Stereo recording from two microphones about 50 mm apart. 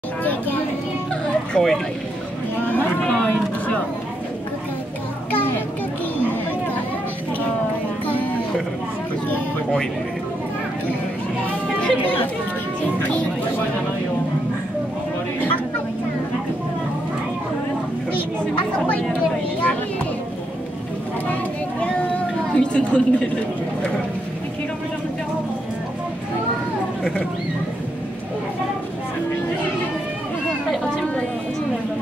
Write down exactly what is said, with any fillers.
かわいい。仲いいんですよ。かわいいね。あそこ行ってるよ。水飲んでる。はい、おしんぼり、おしんぼり。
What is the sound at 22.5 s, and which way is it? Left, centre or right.
A woman's voice, left.